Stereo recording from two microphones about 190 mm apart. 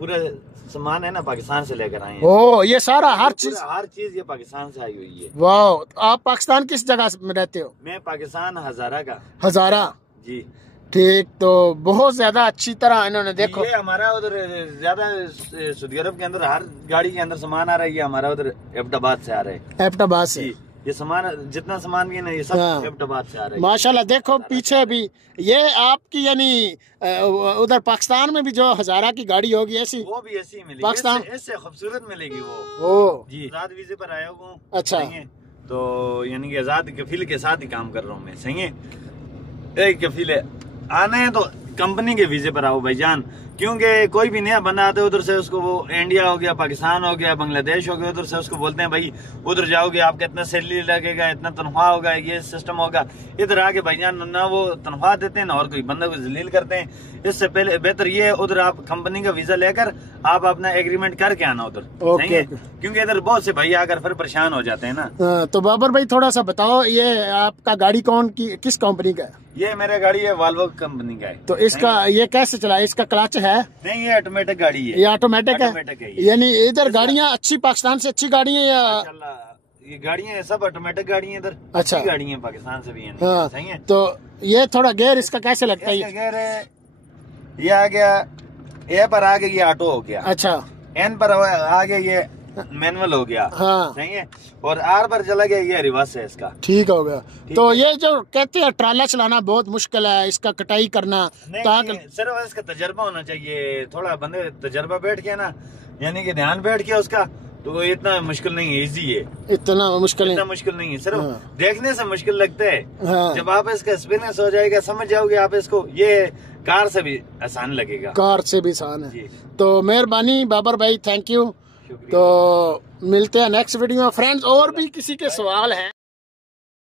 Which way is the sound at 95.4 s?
10° right (ahead or behind).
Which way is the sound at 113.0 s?
30° right (ahead or behind).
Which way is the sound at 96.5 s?
25° right (ahead or behind).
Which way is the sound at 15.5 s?
20° right (ahead or behind).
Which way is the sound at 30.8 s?
25° right (ahead or behind).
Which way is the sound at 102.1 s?
10° right (ahead or behind).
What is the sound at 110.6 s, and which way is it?
Speech, 10° right (ahead or behind).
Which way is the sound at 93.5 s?
25° right (ahead or behind).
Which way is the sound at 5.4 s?
Centre (ahead or behind).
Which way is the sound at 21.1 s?
5° right (ahead or behind).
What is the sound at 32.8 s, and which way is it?
Speech, 20° right (ahead or behind).